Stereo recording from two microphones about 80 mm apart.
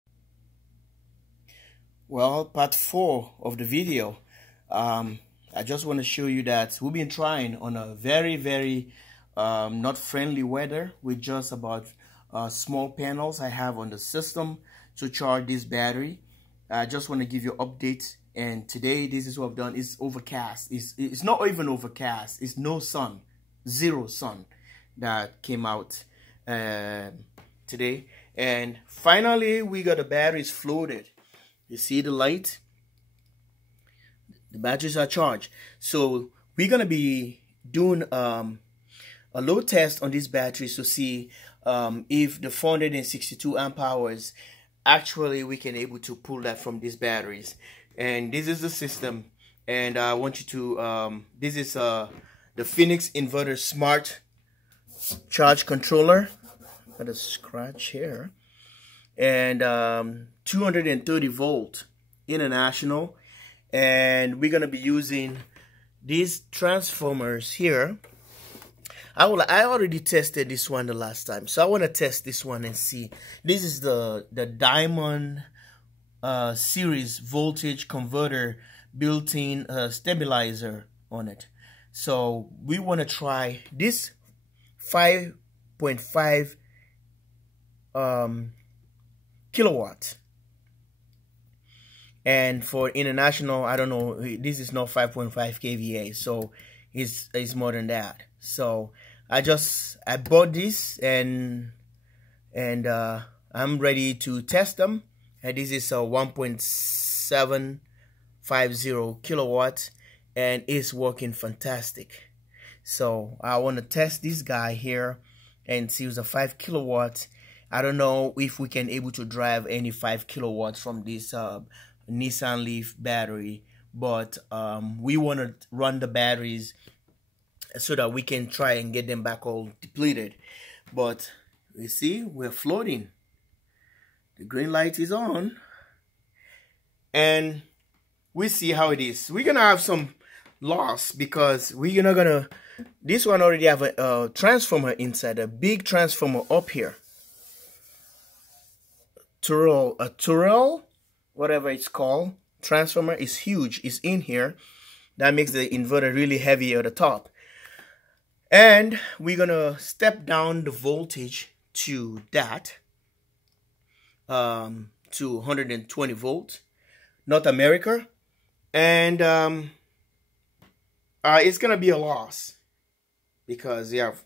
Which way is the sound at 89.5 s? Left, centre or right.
Left.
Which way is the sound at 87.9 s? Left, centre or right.
Left.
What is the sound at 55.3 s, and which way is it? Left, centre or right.
Speech, left.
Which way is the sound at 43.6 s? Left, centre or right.
Centre.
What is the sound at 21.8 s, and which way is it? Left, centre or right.
Speech, centre.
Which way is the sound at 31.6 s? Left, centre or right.
Centre.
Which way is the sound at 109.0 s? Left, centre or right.
Centre.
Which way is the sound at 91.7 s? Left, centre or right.
Left.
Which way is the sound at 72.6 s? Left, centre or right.
Left.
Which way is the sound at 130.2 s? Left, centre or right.
Centre.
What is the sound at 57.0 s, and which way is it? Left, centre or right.
Speech, centre.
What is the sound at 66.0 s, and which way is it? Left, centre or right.
Speech, centre.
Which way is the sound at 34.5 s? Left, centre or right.
Centre.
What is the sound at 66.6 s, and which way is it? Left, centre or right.
Speech, centre.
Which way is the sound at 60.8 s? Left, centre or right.
Left.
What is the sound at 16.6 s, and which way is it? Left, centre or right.
A man's voice, left.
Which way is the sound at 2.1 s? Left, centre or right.
Left.